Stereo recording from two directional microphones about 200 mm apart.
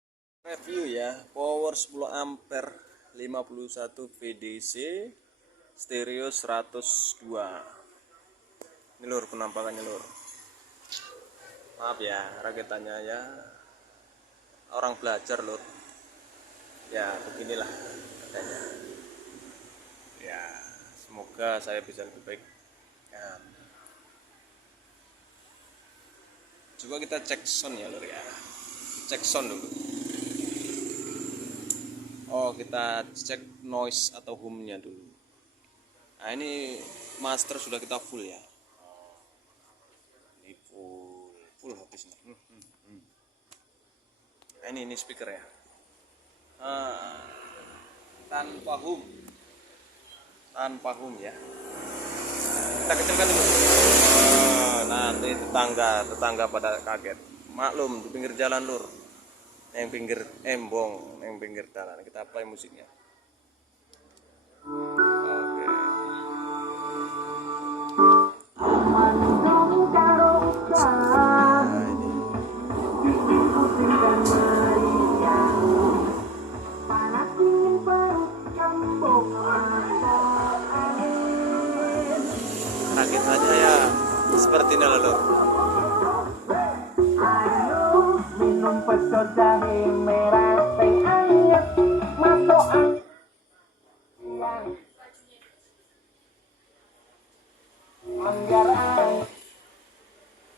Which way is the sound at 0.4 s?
5° right (ahead or behind).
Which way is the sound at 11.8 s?
20° right (ahead or behind).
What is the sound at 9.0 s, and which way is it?
Speech, 20° right (ahead or behind).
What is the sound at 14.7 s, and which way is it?
Speech, 20° right (ahead or behind).